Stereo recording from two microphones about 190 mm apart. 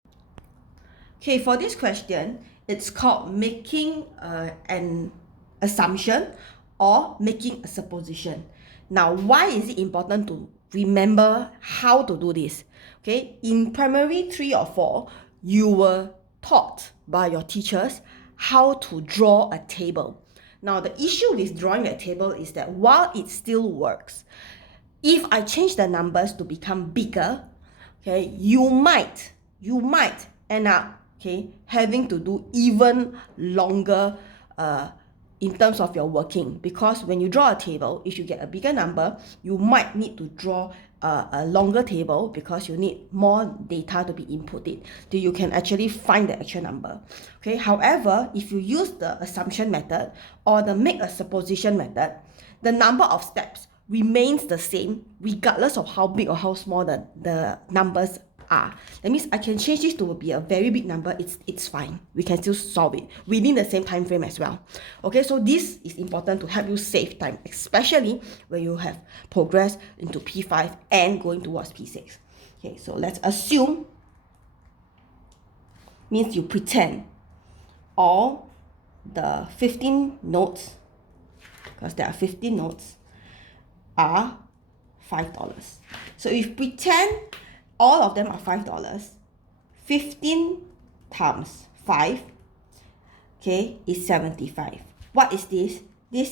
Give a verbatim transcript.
Okay, for this question, it's called making uh, an assumption or making a supposition. Now, why is it important to remember how to do this? Okay, in primary three or four, you were taught by your teachers how to draw a table. Now, the issue with drawing a table is that while it still works, if I change the numbers to become bigger, okay, you might, you might end up, okay, having to do even longer uh, in terms of your working, because when you draw a table, if you get a bigger number, you might need to draw uh, a longer table because you need more data to be inputted till you can actually find the actual number. Okay. However, if you use the assumption method or the make a supposition method, the number of steps remains the same regardless of how big or how small the, the numbers are. That means I can change this to be a very big number. It's it's fine. We can still solve it within the same time frame as well. Okay, so this is important to help you save time, especially when you have progressed into P five and going towards P six. Okay, so let's assume means you pretend all the fifteen notes, because there are fifteen notes, are five dollars. So if pretend all of them are five dollars, fifteen times five, okay, is seventy-five. What is this? This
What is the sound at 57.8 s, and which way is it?
A woman's voice, 50° right (ahead or behind).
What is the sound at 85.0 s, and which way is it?
A woman's voice, 40° right (ahead or behind).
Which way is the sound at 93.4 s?
40° right (ahead or behind).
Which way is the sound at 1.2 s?
55° right (ahead or behind).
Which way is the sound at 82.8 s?
40° right (ahead or behind).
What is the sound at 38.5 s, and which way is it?
A woman's voice, 55° right (ahead or behind).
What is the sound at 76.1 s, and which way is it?
Speech, 40° right (ahead or behind).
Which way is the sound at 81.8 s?
45° right (ahead or behind).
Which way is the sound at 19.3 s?
55° right (ahead or behind).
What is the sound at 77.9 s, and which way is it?
Speech, 35° right (ahead or behind).